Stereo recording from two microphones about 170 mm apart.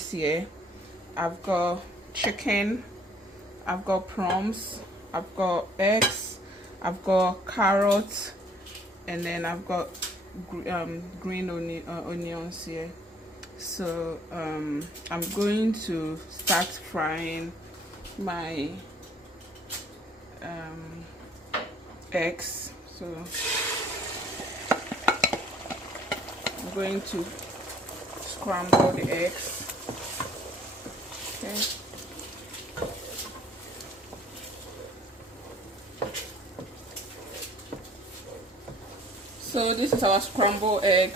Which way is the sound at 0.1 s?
30° left (ahead or behind).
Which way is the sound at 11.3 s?
15° right (ahead or behind).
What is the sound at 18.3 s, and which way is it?
Speech, centre (ahead or behind).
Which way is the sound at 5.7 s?
15° right (ahead or behind).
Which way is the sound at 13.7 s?
5° right (ahead or behind).